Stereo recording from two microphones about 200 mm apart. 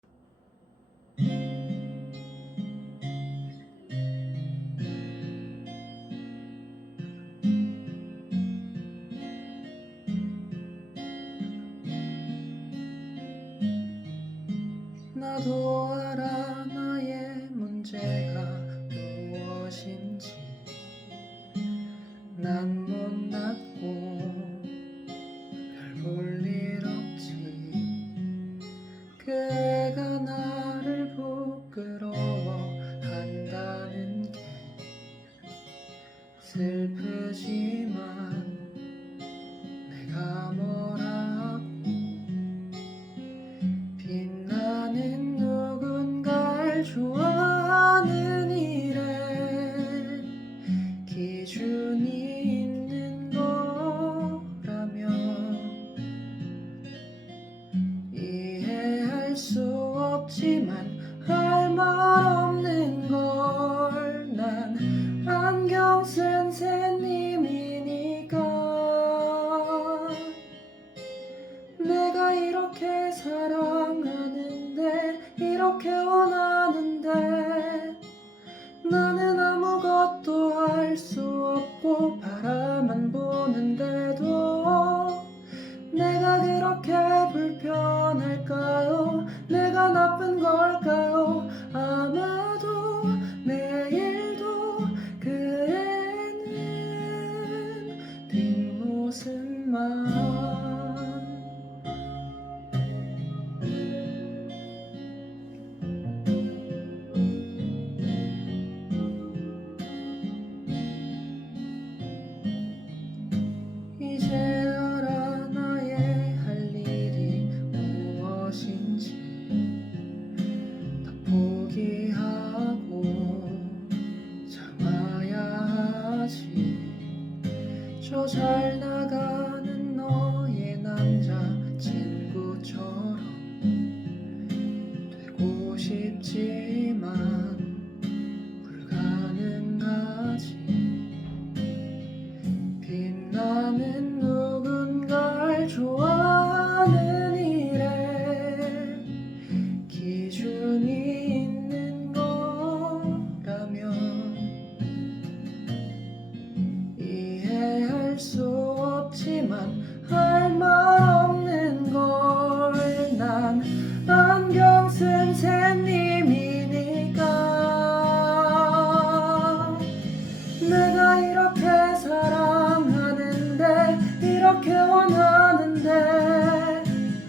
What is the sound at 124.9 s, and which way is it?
Music, centre (ahead or behind).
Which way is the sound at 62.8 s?
Centre (ahead or behind).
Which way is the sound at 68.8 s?
20° left (ahead or behind).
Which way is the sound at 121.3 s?
15° right (ahead or behind).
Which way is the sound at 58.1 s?
Centre (ahead or behind).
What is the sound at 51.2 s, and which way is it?
Music, centre (ahead or behind).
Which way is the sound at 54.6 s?
Centre (ahead or behind).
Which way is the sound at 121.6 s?
Centre (ahead or behind).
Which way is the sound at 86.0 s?
5° left (ahead or behind).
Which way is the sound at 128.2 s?
Centre (ahead or behind).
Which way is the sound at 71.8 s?
Centre (ahead or behind).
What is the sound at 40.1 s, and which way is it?
Music, centre (ahead or behind).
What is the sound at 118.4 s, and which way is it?
Music, centre (ahead or behind).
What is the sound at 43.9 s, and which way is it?
Music, centre (ahead or behind).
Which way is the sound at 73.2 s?
Centre (ahead or behind).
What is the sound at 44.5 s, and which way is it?
Music, centre (ahead or behind).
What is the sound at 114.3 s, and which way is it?
Music, centre (ahead or behind).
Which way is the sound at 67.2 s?
Centre (ahead or behind).